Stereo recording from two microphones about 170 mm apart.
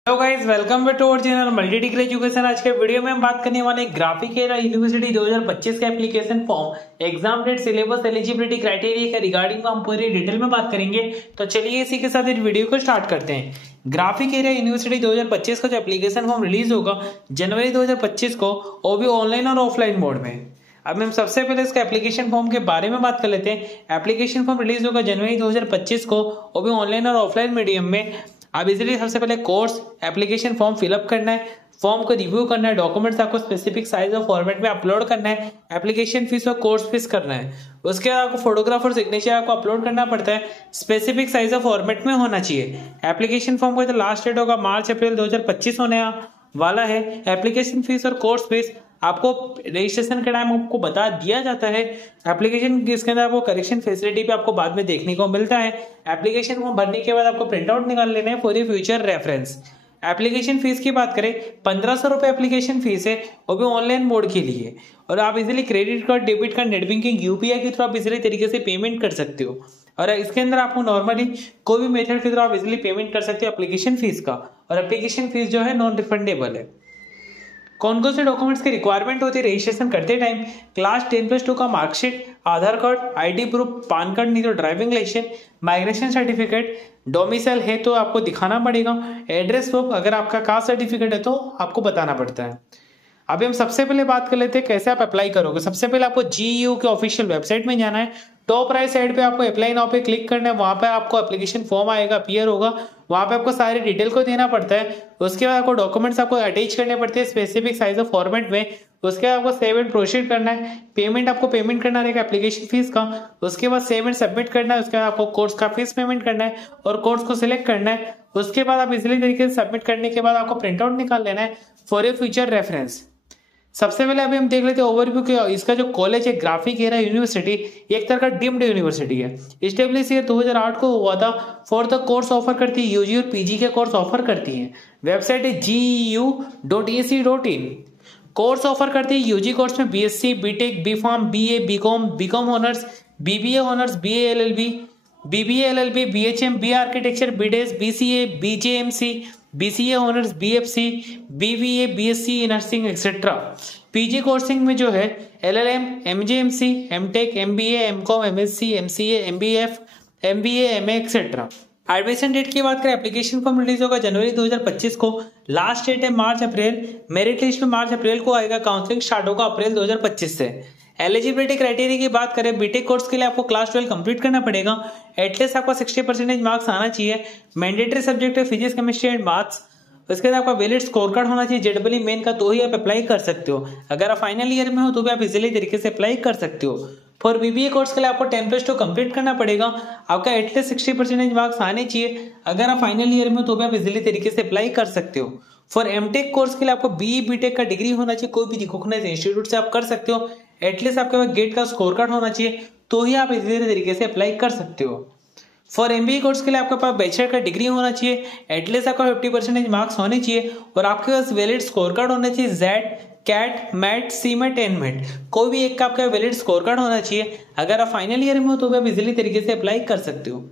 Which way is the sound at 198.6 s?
Centre (ahead or behind).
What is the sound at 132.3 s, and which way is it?
A woman's voice, 5° left (ahead or behind).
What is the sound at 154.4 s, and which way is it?
Speech, 5° left (ahead or behind).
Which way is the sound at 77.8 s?
Centre (ahead or behind).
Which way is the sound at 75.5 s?
5° right (ahead or behind).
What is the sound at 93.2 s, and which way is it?
Speech, centre (ahead or behind).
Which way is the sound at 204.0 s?
20° right (ahead or behind).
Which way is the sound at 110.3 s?
5° left (ahead or behind).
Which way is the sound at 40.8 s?
Centre (ahead or behind).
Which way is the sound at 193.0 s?
30° right (ahead or behind).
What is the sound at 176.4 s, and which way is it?
A man's voice, 5° left (ahead or behind).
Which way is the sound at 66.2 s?
5° right (ahead or behind).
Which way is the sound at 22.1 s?
Centre (ahead or behind).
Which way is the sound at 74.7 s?
20° right (ahead or behind).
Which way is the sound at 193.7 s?
5° right (ahead or behind).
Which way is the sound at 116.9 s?
Centre (ahead or behind).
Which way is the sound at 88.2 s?
5° left (ahead or behind).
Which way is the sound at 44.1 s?
Centre (ahead or behind).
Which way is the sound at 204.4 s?
5° left (ahead or behind).